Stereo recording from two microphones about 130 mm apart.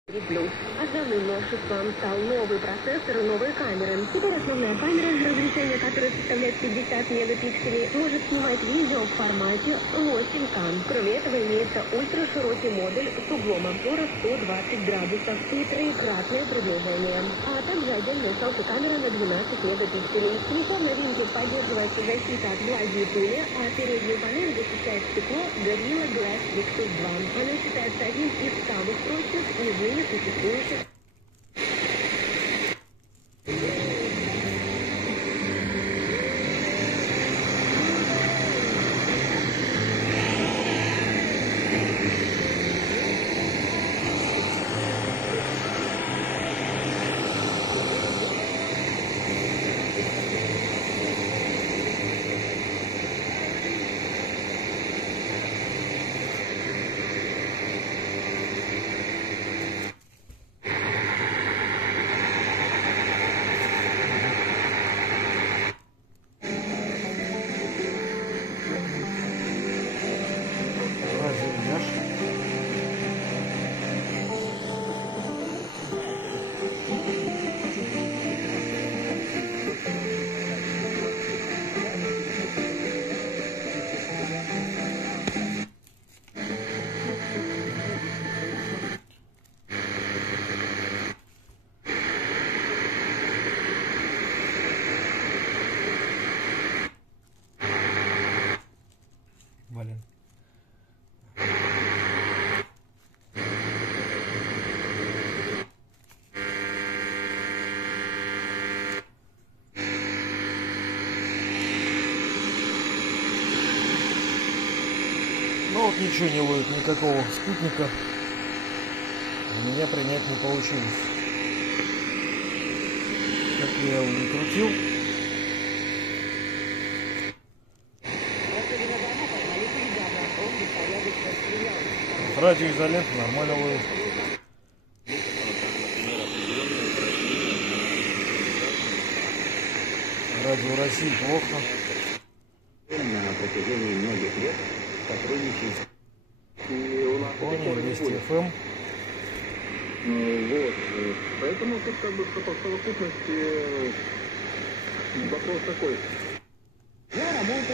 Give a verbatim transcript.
Основным новшеством стал новый процессор и новые камеры. Теперь основная камера, разрешение которой составляет пятьдесят мегапикселей, может снимать видео в формате восемь ка. Кроме этого, имеется ультраширокий модуль с углом обзора сто двадцать градусов и троекратное приближение. А также отдельная селфи-камера на двенадцать мегапикселей. Еще в новинке поддерживается защита от влаги и пыли, а переднюю панель защищает стекло Gorilla Glass Victus два. Оно считается одним из самых прочных из ныне существующих. Блин. Ну вот ничего не ловит, никакого спутника у меня принять не получилось. Как я его не крутил. Радиоизолент нормально ловит. Радио России плохо. На протяжении многих лет сотрудничает. Понял, есть эф эм. Вот. Поэтому тут как бы по совокупности вопрос такой.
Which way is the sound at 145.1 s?
25° right (ahead or behind).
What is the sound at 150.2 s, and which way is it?
Speech, 10° right (ahead or behind).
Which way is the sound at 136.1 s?
5° right (ahead or behind).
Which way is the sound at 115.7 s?
30° right (ahead or behind).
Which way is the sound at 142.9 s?
25° right (ahead or behind).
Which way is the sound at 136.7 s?
20° right (ahead or behind).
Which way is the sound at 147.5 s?
25° right (ahead or behind).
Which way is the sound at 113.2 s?
30° right (ahead or behind).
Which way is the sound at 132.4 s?
30° right (ahead or behind).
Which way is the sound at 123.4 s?
45° right (ahead or behind).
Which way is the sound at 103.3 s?
30° right (ahead or behind).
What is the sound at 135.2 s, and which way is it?
Vehicle, 30° right (ahead or behind).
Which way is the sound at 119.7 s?
30° right (ahead or behind).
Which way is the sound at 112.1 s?
25° right (ahead or behind).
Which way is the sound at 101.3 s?
25° right (ahead or behind).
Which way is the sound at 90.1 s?
25° right (ahead or behind).